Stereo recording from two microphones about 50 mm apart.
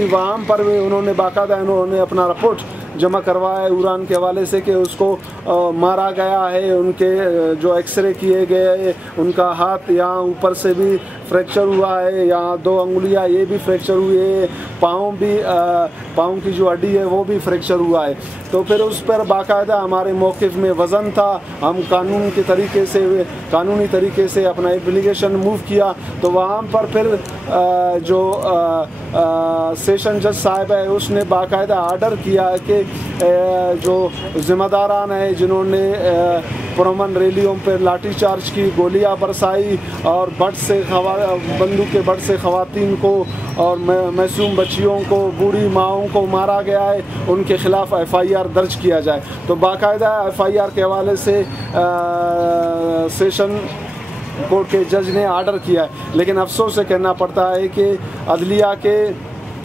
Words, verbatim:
वहाँ पर भी उन्होंने बाकायदा उन्होंने अपना रिपोर्ट जमा करवाया ईरान के हवाले से कि उसको आ, मारा गया है। उनके जो एक्सरे किए गए, उनका हाथ यहाँ ऊपर से भी फ्रैक्चर हुआ है, यहाँ दो अंगुलियाँ ये भी फ्रैक्चर हुई है, पाँव भी पाँव की जो हड्डी है वो भी फ्रैक्चर हुआ है। तो फिर उस पर बाकायदा हमारे मौक़िफ़ में वज़न था, हम कानून के तरीके से कानूनी तरीके से अपना एप्लीकेशन मूव किया। तो वहाँ पर फिर आ, जो आ, आ, सेशन जज साहब है उसने बाकायदा आर्डर किया कि जो ज़िम्मेदारान है जिन्होंने पुरअमन रैलियों पर लाठीचार्ज की, गोलियां बरसाई और बट से बंदूक के बट से ख़वातीन को और मासूम बच्चियों को, बूढ़ी माओं को मारा गया है, उनके ख़िलाफ़ एफ़ आई आर दर्ज किया जाए। तो बाकायदा एफ़ आई आर के हवाले से आ, सेशन कोर्ट के जज ने आर्डर किया है। लेकिन अफसोस से कहना पड़ता है कि अदलिया के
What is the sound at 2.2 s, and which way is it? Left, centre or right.
Speech, right.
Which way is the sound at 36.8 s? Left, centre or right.
Centre.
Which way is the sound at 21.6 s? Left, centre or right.
Right.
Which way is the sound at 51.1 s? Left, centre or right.
Right.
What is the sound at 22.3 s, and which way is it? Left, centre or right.
Speech, centre.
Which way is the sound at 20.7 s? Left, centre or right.
Right.